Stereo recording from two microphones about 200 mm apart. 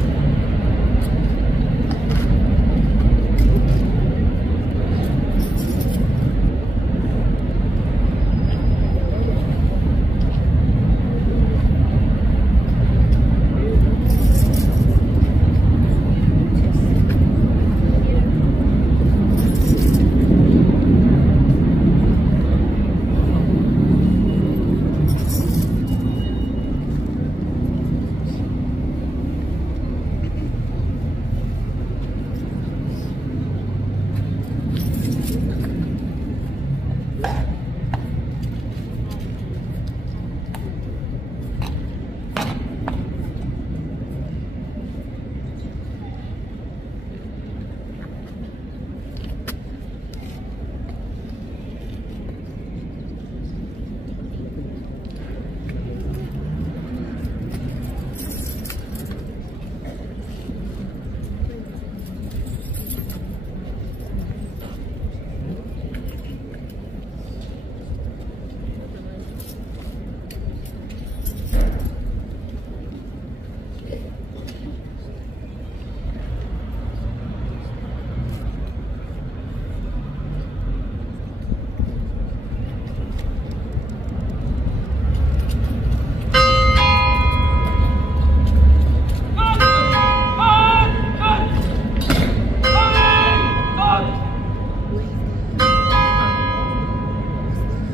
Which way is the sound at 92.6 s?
15° right (ahead or behind).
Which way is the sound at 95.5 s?
15° right (ahead or behind).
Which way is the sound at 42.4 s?
Centre (ahead or behind).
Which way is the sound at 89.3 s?
10° right (ahead or behind).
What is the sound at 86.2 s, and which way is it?
Music, centre (ahead or behind).